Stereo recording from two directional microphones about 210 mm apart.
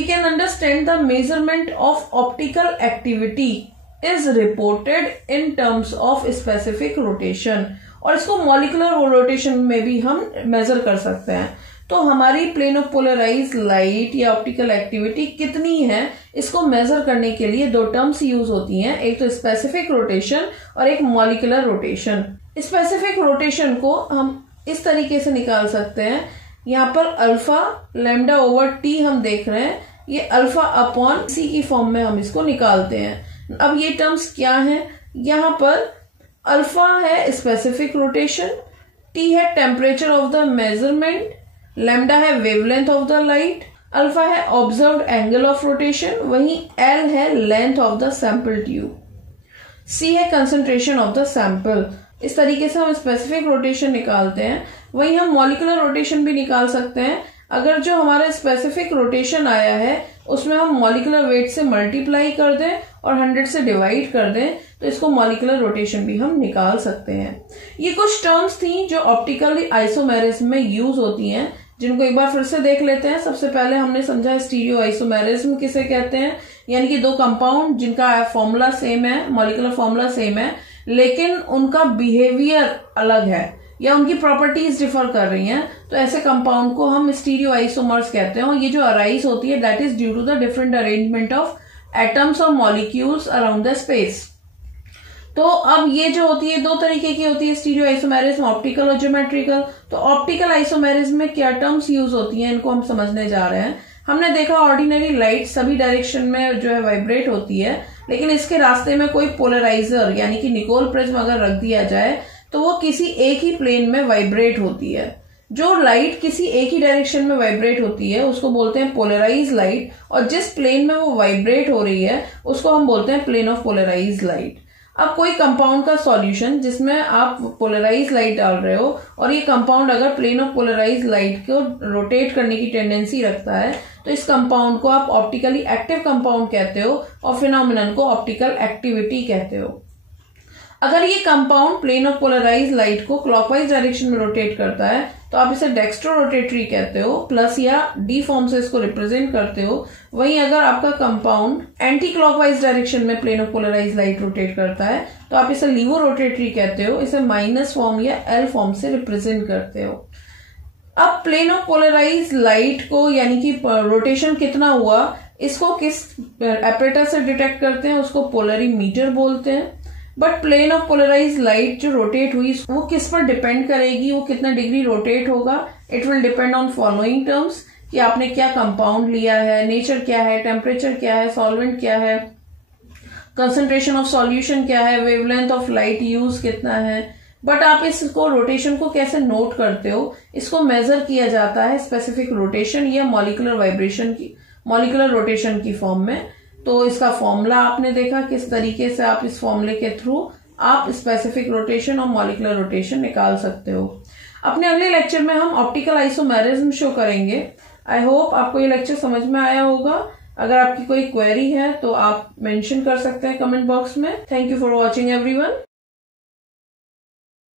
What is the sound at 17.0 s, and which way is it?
Speech, 40° right (ahead or behind).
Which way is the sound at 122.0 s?
40° right (ahead or behind).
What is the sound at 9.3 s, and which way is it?
A woman's voice, 40° right (ahead or behind).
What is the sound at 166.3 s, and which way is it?
A woman's voice, 45° right (ahead or behind).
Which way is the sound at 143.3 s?
40° right (ahead or behind).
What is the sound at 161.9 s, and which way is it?
A woman's voice, 40° right (ahead or behind).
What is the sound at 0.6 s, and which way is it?
A woman's voice, 45° right (ahead or behind).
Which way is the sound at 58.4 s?
45° right (ahead or behind).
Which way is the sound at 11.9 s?
40° right (ahead or behind).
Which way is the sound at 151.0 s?
45° right (ahead or behind).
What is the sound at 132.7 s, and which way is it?
Speech, 40° right (ahead or behind).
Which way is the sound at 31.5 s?
40° right (ahead or behind).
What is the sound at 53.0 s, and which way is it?
Speech, 45° right (ahead or behind).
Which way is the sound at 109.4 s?
40° right (ahead or behind).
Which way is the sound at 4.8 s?
45° right (ahead or behind).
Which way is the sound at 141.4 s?
40° right (ahead or behind).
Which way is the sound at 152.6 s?
40° right (ahead or behind).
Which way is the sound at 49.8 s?
40° right (ahead or behind).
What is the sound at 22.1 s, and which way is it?
A woman's voice, 45° right (ahead or behind).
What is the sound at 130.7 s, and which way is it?
Speech, 40° right (ahead or behind).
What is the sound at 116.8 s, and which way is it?
Speech, 45° right (ahead or behind).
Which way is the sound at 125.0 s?
40° right (ahead or behind).